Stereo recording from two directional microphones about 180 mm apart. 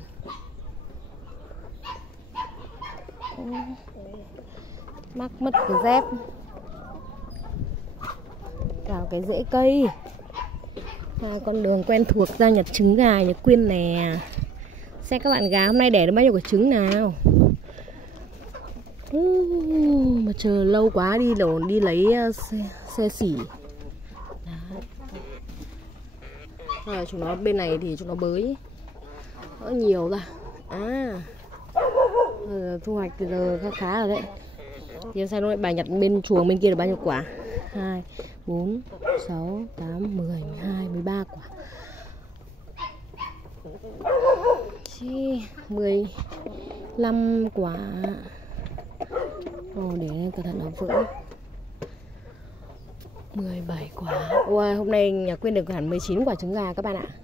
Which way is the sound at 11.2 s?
25° right (ahead or behind).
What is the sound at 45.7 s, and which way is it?
Speech, 20° right (ahead or behind).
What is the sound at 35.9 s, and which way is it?
Speech, 25° right (ahead or behind).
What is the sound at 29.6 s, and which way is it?
Speech, 10° right (ahead or behind).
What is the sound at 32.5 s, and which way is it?
Speech, 10° right (ahead or behind).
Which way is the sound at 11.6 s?
45° right (ahead or behind).